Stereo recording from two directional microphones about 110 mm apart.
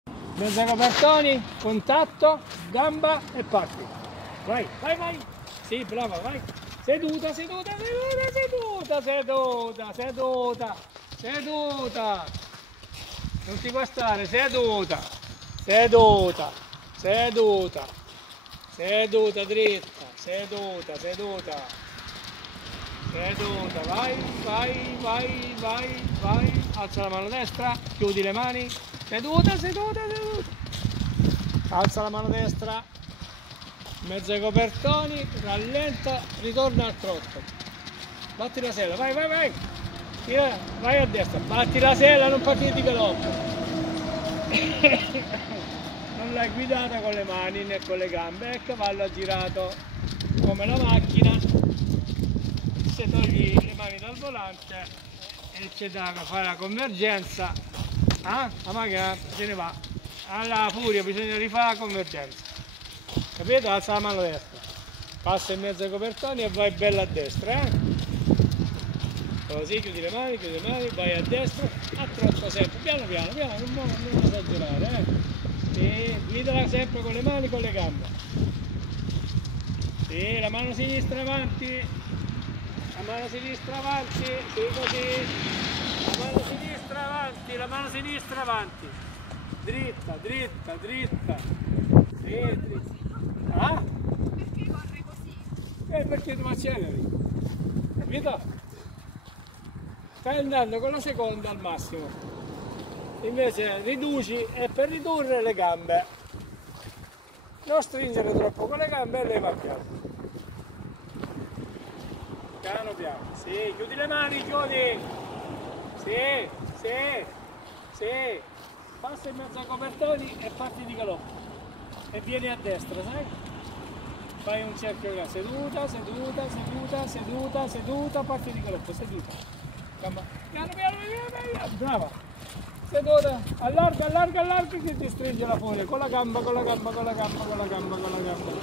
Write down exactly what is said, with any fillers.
Mezza copertoni, contatto, gamba e parti. Vai, vai, vai. Sì, brava, vai. Seduta, seduta, seduta, seduta, seduta, seduta. Non ti guastare, seduta, seduta, seduta, seduta dritta, seduta, seduta, seduta, vai, vai, vai, vai, vai. Alza la mano destra, chiudi le mani. Seduta, seduta, seduta. Alza la mano destra. Mezzo ai copertoni, rallenta, ritorna al trotto. Batti la sella, vai, vai, vai. Tira, vai a destra, batti la sella, non partire di galoppo. Non l'hai guidata con le mani né con le gambe, e il cavallo ha girato come la macchina. Se togli le mani dal volante e c'è da fare la convergenza, ah, la macchina se ne va. Alla furia bisogna rifare la convergenza. Capito? Alza la mano destra, passa in mezzo ai copertoni e vai bella a destra, eh? Così, chiudi le mani, chiudi le mani, vai a destra, a trotto sempre, piano piano, piano, non, non esagerare, eh? Sì, guidala sempre con le mani, con le gambe. Sì, la mano sinistra avanti, la mano sinistra avanti, sì, così, la mano sinistra avanti, la mano sinistra avanti, dritta, dritta, dritta, sì, dritta. Ah? Perché corre così? Eh, perché tu acceleri, capito? Stai andando con la seconda al massimo, invece riduci, e per ridurre le gambe non stringere troppo con le gambe e leva piano piano piano, sì, chiudi le mani, chiudi, sì, sì, sì, passa in mezzo ai copertoni e parti di galoppo e vieni a destra, sai? Fai un cerchio là, seduta, seduta, seduta, seduta, seduta, parti di galoppo, seduta. Gamba. Piano, piano, piano, piano, brava. Seduta, allarga, allarga, allarga che ti stringe la fuori, con la gamba, con la gamba, con la gamba, con la gamba, con la gamba.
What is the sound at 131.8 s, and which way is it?
Speech, 90° left.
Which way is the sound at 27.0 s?
60° right (ahead or behind).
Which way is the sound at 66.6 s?
35° right (ahead or behind).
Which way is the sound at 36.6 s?
55° right (ahead or behind).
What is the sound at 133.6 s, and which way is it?
Speech, 55° left (ahead or behind).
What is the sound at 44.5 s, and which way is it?
A woman's voice, 35° right (ahead or behind).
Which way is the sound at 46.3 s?
35° right (ahead or behind).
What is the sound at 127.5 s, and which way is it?
Speech, 60° left (ahead or behind).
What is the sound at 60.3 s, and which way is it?
Speech, 45° right (ahead or behind).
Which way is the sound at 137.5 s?
60° left (ahead or behind).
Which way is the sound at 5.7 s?
5° left (ahead or behind).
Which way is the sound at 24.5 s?
60° right (ahead or behind).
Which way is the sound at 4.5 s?
25° left (ahead or behind).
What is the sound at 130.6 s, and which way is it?
Speech, 75° left (ahead or behind).